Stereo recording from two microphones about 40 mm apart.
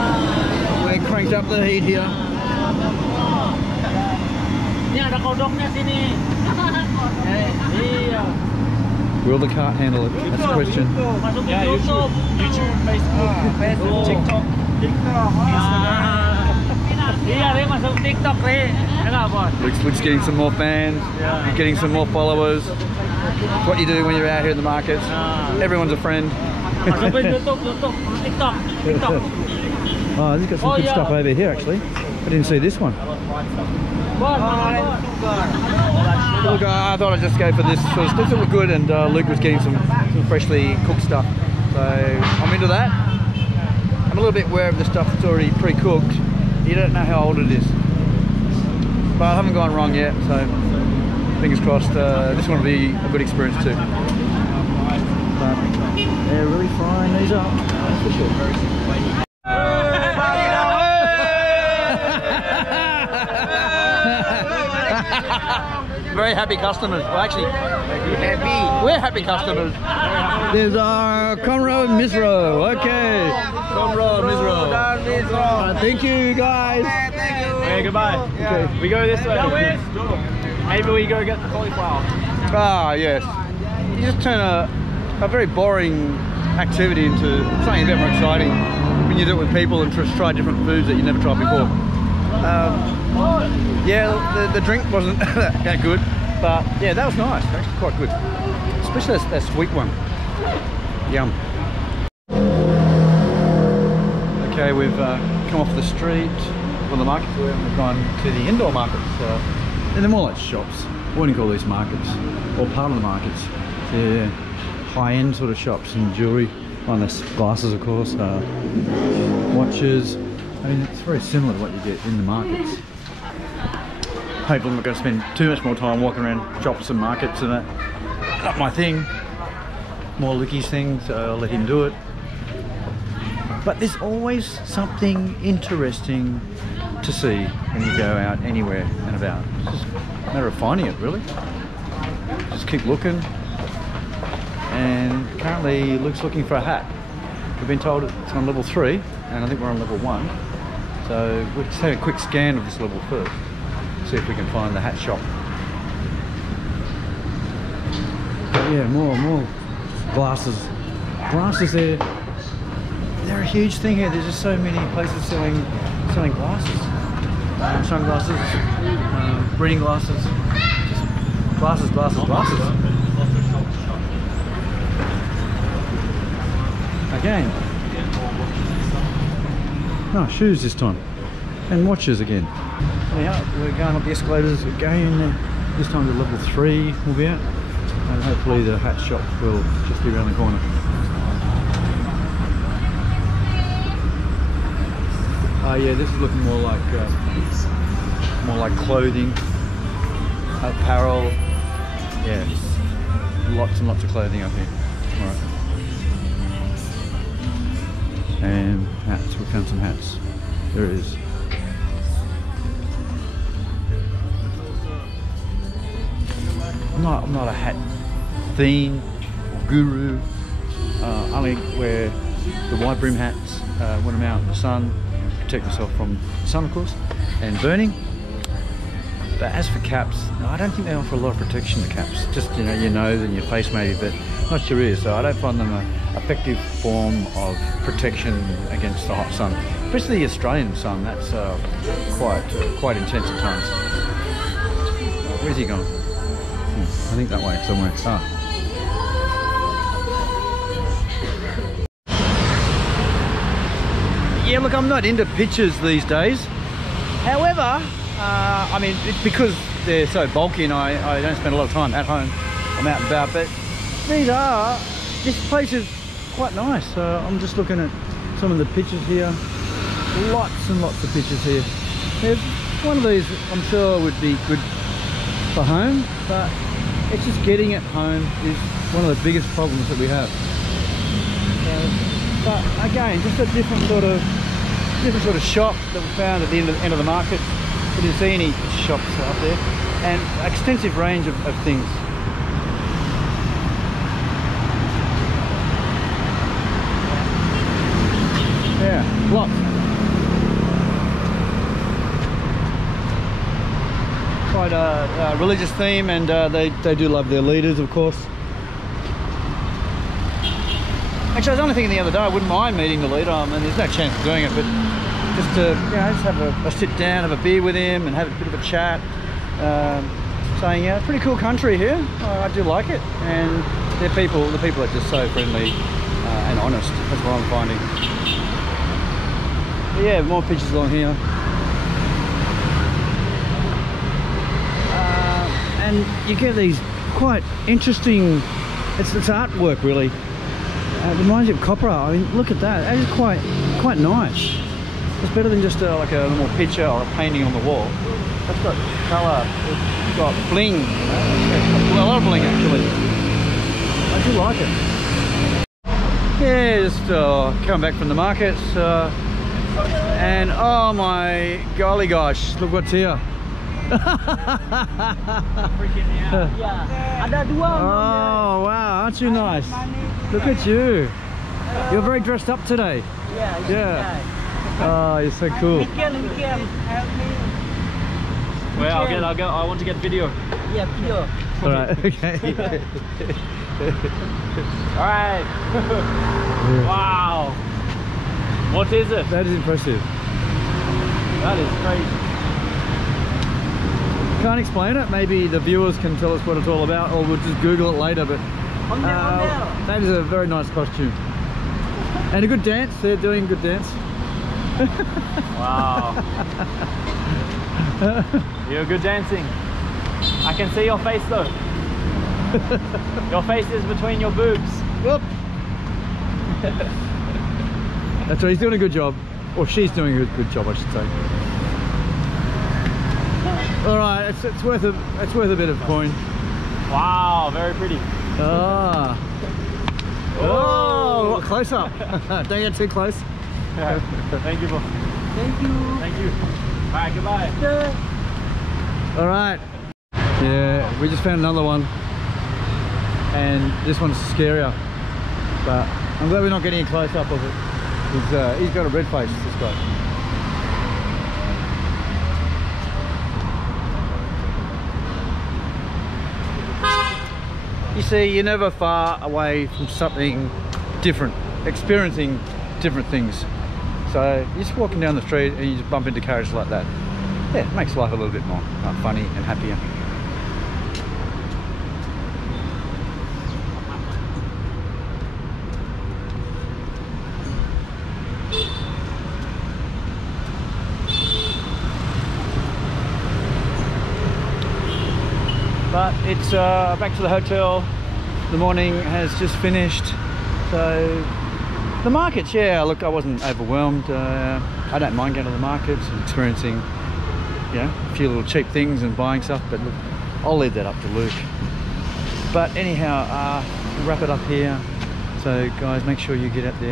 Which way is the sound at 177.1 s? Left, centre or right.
Right.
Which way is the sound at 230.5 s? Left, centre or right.
Right.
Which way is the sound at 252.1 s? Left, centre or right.
Right.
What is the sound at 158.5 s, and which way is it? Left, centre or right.
Speech, centre.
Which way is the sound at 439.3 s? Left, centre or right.
Right.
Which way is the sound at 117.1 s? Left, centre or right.
Right.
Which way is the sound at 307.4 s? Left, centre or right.
Right.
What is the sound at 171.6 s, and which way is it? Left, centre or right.
Speech, right.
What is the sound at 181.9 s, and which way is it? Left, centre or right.
Speech, right.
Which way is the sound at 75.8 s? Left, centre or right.
Right.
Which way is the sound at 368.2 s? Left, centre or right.
Right.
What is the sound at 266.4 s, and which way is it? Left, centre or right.
Speech, right.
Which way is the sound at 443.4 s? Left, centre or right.
Right.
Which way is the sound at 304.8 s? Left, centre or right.
Centre.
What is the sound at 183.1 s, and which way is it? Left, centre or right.
Speech, centre.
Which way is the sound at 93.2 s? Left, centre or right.
Centre.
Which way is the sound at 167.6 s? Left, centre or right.
Right.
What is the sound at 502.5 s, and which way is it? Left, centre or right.
Speech, centre.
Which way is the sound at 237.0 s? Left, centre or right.
Centre.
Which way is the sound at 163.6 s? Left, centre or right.
Centre.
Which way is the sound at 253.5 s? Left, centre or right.
Right.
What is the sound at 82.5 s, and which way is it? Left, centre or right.
Speech, right.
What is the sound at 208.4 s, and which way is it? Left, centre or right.
Speech, centre.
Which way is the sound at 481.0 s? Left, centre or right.
Right.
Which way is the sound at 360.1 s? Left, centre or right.
Centre.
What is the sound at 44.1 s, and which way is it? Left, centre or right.
Speech, centre.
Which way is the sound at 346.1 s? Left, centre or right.
Centre.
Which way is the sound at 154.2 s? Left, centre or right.
Centre.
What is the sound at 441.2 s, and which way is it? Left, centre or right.
Speech, right.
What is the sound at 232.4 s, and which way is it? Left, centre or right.
Speech, centre.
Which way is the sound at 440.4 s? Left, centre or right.
Right.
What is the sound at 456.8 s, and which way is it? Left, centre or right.
Car, right.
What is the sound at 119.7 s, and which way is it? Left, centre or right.
Speech, right.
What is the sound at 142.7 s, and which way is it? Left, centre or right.
Speech, centre.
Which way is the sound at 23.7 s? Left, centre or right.
Centre.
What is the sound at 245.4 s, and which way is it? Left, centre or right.
Speech, right.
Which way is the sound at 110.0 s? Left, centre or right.
Right.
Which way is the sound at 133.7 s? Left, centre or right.
Right.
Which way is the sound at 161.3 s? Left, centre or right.
Right.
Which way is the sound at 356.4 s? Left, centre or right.
Centre.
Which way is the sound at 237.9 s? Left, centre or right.
Centre.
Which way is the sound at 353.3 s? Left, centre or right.
Right.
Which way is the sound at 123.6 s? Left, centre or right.
Centre.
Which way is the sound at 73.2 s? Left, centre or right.
Right.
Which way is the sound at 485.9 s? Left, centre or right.
Right.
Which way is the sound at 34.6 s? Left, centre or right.
Right.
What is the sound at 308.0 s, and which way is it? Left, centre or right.
Speech, right.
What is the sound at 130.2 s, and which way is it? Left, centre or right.
Speech, right.